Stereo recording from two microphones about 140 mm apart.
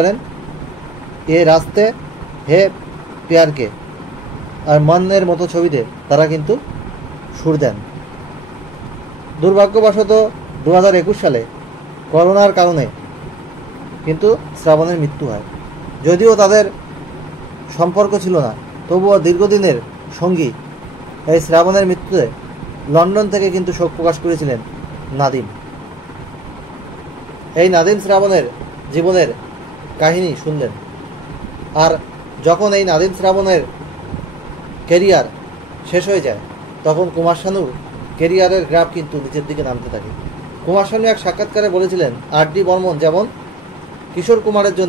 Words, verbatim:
ये रास्ते हे प्यार के और मान्नेर मतो छविते तारा किन्तु सुर देन। दुर्भाग्यवशत दो हज़ार एकुश साले करोनार कारणे किन्तु श्रावणेर मृत्यु हय। यदिओ तादेर सम्पर्क छिलो ना तबुओ दीर्घदिनेर संगी এই শ্রাবণের মৃত্যুতে লন্ডন থেকে কিন্তু শোক প্রকাশ করেছিলেন নাদিম। এই নাদিম শ্রাবণের জীবনের কাহিনী শুনলেন, আর যখন এই নাদিম শ্রাবণের ক্যারিয়ার শেষ হয়ে যায় তখন কুমার শানুর ক্যারিয়ারের গ্রাফ কিন্তু নিচের দিকে নামতে থাকে। কুমার শানু এক সাক্ষাৎকারে বলেছিলেন, আর ডি বর্মন যেমন কিশোর কুমারের জন্য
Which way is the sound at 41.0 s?
40° right (ahead or behind).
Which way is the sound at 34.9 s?
35° right (ahead or behind).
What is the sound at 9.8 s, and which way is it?
Speech, 50° right (ahead or behind).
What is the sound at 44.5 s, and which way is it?
Speech, 35° right (ahead or behind).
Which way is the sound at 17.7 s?
20° right (ahead or behind).